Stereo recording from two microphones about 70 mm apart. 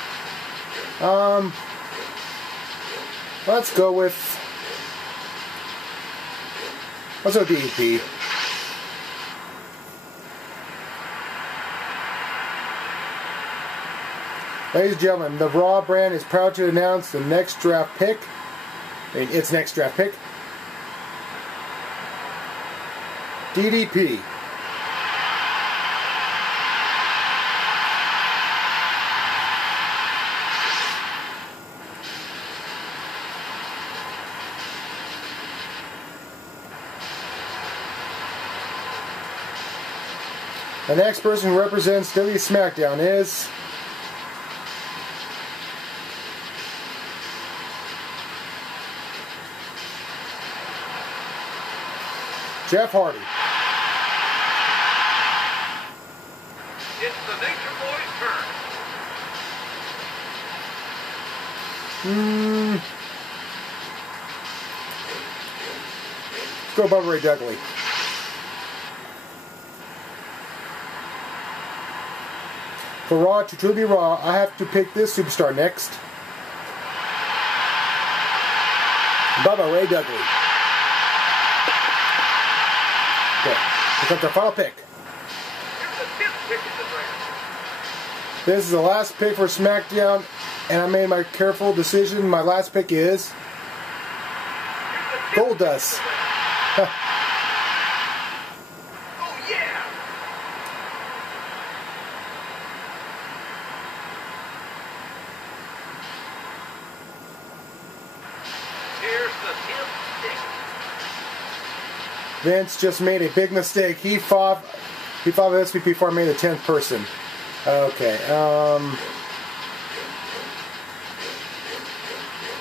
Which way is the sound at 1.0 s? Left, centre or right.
Right.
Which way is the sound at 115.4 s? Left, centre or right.
Right.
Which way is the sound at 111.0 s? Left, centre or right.
Centre.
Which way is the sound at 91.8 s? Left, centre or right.
Right.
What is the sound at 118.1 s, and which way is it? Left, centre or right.
Speech, centre.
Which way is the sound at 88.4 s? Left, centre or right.
Right.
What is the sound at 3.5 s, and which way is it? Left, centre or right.
Speech, right.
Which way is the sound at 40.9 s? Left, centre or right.
Right.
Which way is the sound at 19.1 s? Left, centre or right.
Right.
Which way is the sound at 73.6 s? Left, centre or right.
Right.